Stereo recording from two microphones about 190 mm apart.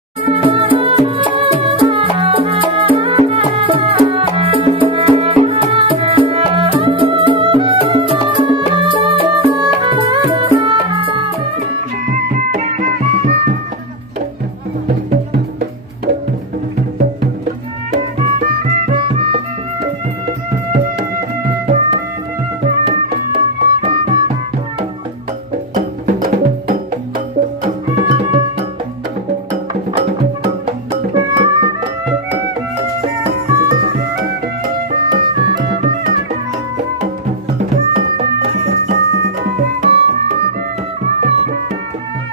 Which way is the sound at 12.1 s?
40° right (ahead or behind).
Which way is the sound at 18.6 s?
35° right (ahead or behind).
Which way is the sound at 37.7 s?
35° right (ahead or behind).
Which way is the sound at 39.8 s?
30° right (ahead or behind).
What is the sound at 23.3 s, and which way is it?
Music, 25° right (ahead or behind).